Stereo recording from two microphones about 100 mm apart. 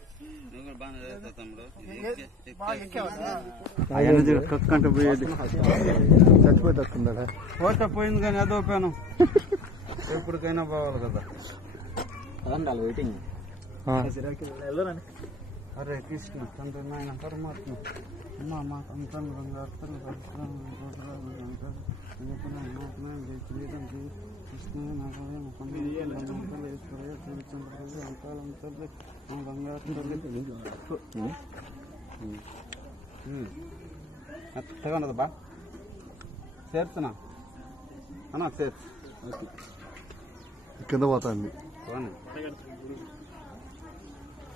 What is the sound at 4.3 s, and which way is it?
A man's voice, 5° right (ahead or behind).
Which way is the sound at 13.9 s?
35° right (ahead or behind).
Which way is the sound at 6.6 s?
25° right (ahead or behind).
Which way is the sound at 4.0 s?
20° right (ahead or behind).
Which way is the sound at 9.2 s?
40° right (ahead or behind).